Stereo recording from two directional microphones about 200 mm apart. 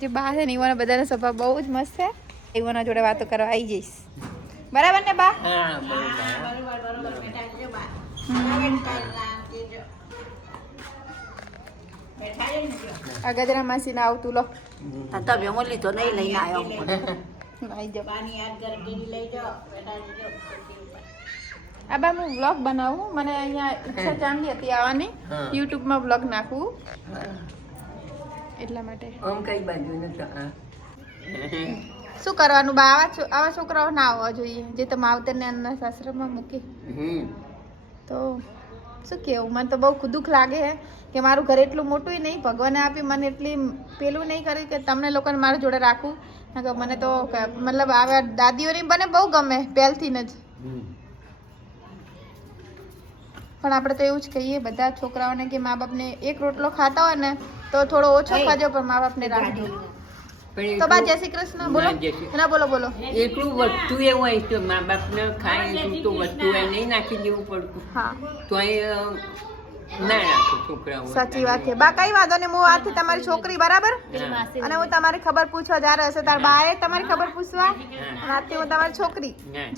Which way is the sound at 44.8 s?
25° right (ahead or behind).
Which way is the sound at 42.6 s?
35° right (ahead or behind).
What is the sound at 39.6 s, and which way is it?
Speech, 15° right (ahead or behind).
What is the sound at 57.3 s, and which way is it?
A woman's voice, centre (ahead or behind).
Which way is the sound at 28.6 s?
5° right (ahead or behind).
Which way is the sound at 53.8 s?
Centre (ahead or behind).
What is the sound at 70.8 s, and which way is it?
Speech, 5° right (ahead or behind).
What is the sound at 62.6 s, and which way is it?
A woman's voice, centre (ahead or behind).